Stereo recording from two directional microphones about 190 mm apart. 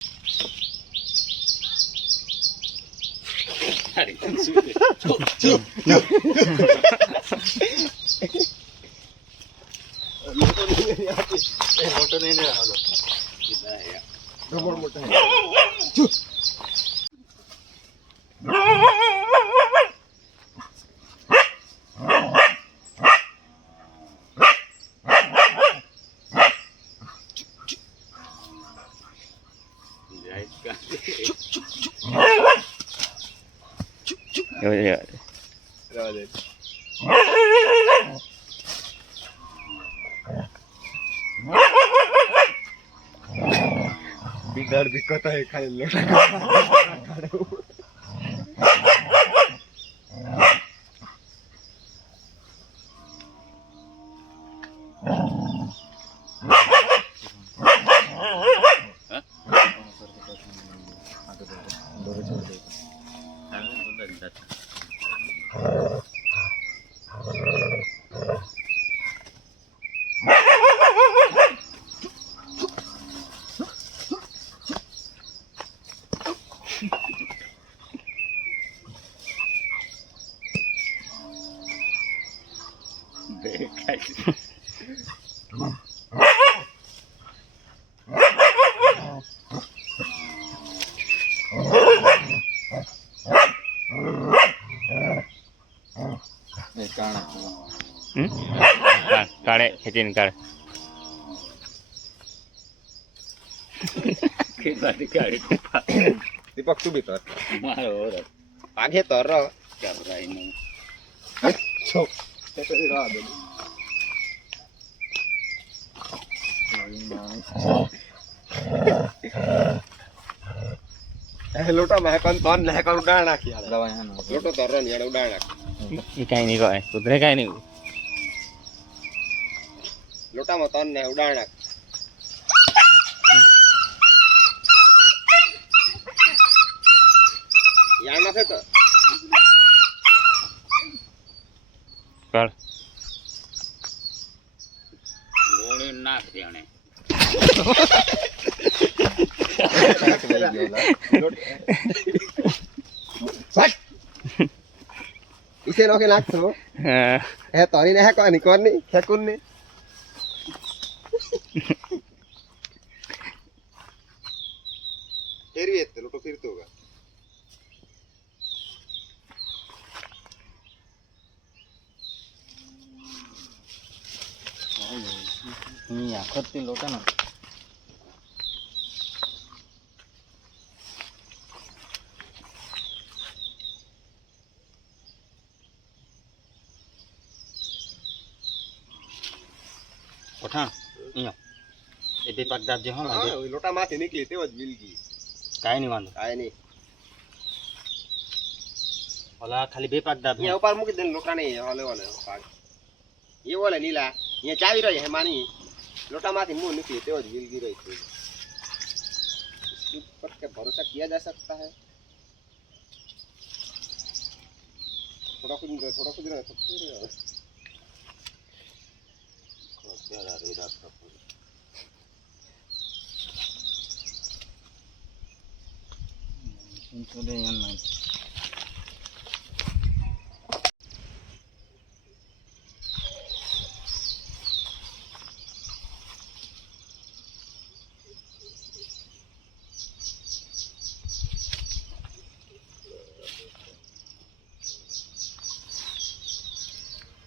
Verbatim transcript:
मोठं नाही राहिलो मोठं बिदार बिकत आहे खायला काढे खेचीन काढ दीपक तू भी तर आगे तर लोटा महकन तन लहकन उड़ा नाखी लोटो तर नहीं उड़ा नाखी कहीं नहीं कहे कुदरे कहीं नहीं लोटा में तन ने उड़ा नाख यार ना थे तो कर गोली नाख दिया ने इसे लोगे नाख तो है तोरी ने है कौन नहीं कौन नहीं है कौन नहीं तेरी है तो लोटो फिर तो होगा नहीं आखत तीन लोटा ना पठान इया ए दे पाक दाब जे हो हां लोटा माथे निकली तेवज मिल गई काय नहीं वांदो काय नहीं होला खाली बे पाक दाब ये ऊपर मुकी देन लोटा नहीं होले होले पाक ये वाला नीला ये चावी रही है मानी लोटा माथे मुंह निकली तेवज मिल गई रही थी इसके ऊपर क्या भरोसा किया जा सकता है थोड़ा कुछ थोड़ा कुछ रहा सकते हैं प्यारा रे रात का पूरी चले यार मैं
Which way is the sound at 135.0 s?
45° left (ahead or behind).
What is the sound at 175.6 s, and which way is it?
Speech, 10° right (ahead or behind).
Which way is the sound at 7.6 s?
50° left (ahead or behind).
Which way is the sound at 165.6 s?
65° left (ahead or behind).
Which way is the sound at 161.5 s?
5° left (ahead or behind).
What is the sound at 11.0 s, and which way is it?
Speech, centre (ahead or behind).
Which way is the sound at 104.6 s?
30° right (ahead or behind).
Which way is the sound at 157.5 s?
55° right (ahead or behind).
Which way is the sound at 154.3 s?
Centre (ahead or behind).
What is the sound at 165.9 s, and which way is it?
A man's voice, 45° left (ahead or behind).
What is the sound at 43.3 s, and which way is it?
Roaring cats, 10° left (ahead or behind).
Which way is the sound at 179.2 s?
5° right (ahead or behind).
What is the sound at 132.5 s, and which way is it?
Dog, 40° left (ahead or behind).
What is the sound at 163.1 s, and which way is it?
Dog, 10° left (ahead or behind).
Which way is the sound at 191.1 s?
Centre (ahead or behind).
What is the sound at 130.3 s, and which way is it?
Speech, 45° left (ahead or behind).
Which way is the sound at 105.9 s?
40° right (ahead or behind).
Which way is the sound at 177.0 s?
5° left (ahead or behind).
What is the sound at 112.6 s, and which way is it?
Speech, 35° left (ahead or behind).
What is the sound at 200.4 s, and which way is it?
Speech, 5° right (ahead or behind).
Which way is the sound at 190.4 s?
10° left (ahead or behind).